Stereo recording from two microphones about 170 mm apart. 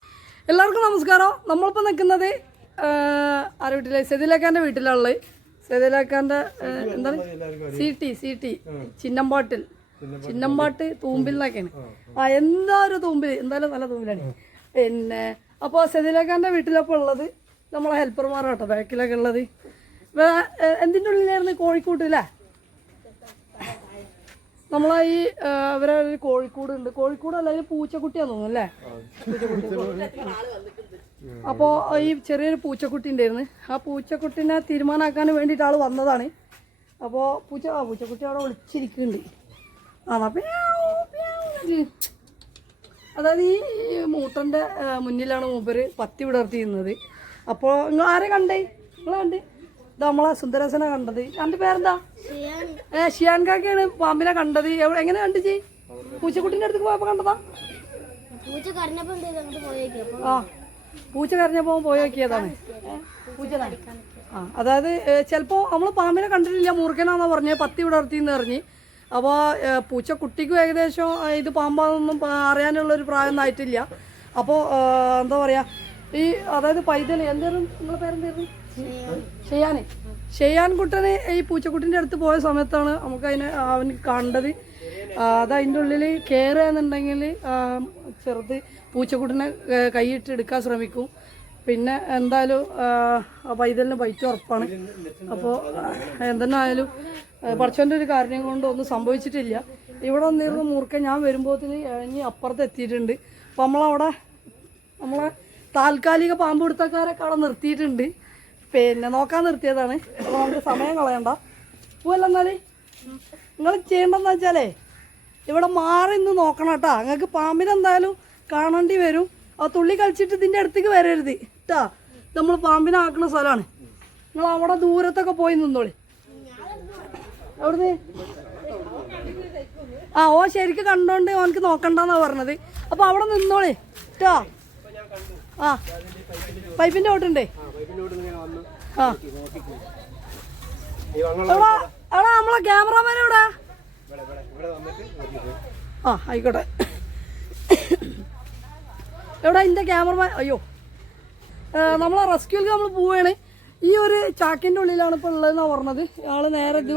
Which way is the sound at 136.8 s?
5° right (ahead or behind).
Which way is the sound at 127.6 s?
10° right (ahead or behind).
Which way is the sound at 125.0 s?
Centre (ahead or behind).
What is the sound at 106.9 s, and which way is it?
Speech, 20° right (ahead or behind).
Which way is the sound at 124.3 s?
10° right (ahead or behind).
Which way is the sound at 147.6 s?
5° right (ahead or behind).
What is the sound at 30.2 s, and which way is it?
Speech, 45° right (ahead or behind).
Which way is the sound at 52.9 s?
Centre (ahead or behind).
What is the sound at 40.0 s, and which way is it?
Speech, 15° left (ahead or behind).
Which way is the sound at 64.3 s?
5° left (ahead or behind).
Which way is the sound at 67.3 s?
5° left (ahead or behind).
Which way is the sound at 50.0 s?
10° left (ahead or behind).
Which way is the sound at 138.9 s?
Centre (ahead or behind).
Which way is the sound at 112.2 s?
5° right (ahead or behind).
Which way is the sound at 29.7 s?
25° right (ahead or behind).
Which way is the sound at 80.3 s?
Centre (ahead or behind).